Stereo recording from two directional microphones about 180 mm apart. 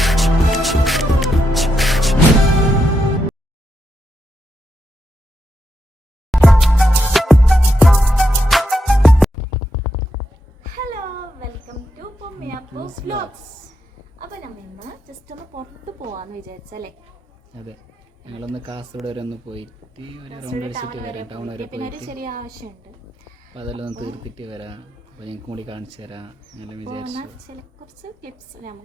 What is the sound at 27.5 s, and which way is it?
A woman's voice, 45° right (ahead or behind).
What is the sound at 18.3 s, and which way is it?
Speech, 30° right (ahead or behind).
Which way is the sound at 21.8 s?
50° right (ahead or behind).